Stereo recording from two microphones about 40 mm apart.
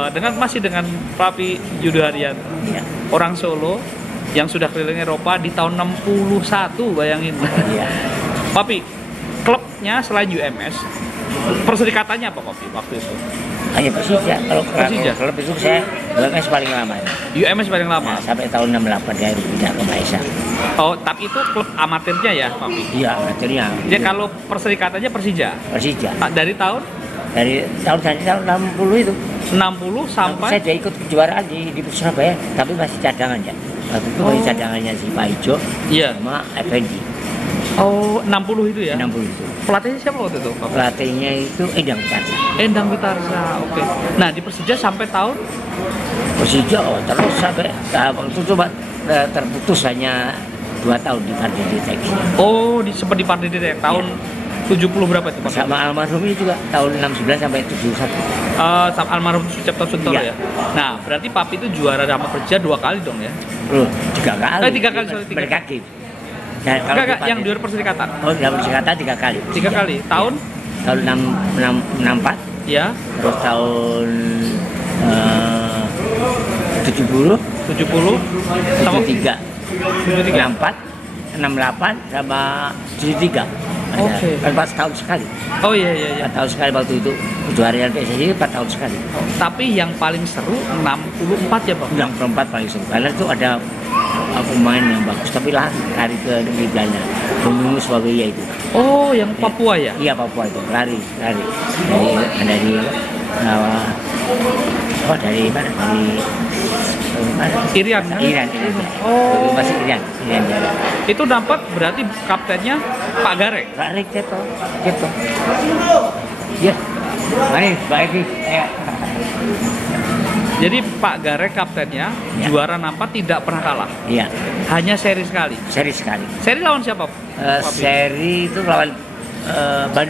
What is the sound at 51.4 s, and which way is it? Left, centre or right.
Speech, centre.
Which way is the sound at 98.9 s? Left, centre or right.
Centre.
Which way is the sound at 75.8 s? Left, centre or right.
Centre.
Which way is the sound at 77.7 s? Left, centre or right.
Centre.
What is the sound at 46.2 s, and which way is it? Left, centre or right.
Speech, centre.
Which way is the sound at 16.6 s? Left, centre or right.
Centre.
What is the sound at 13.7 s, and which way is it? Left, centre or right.
A man's voice, centre.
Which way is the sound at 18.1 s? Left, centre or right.
Right.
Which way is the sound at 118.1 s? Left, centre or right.
Right.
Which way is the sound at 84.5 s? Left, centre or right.
Right.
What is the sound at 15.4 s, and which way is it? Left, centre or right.
Speech, right.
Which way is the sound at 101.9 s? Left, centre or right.
Centre.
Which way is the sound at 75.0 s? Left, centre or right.
Right.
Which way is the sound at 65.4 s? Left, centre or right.
Right.